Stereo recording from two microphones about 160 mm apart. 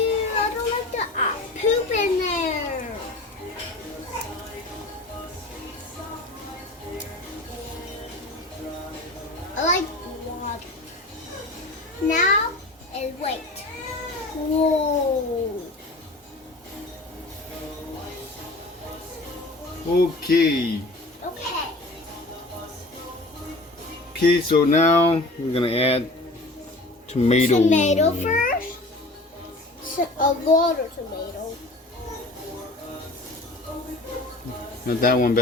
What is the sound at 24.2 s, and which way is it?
Speech, 55° left (ahead or behind).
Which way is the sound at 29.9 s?
55° left (ahead or behind).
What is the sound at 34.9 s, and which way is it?
A child's voice, 65° left (ahead or behind).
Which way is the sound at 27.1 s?
45° left (ahead or behind).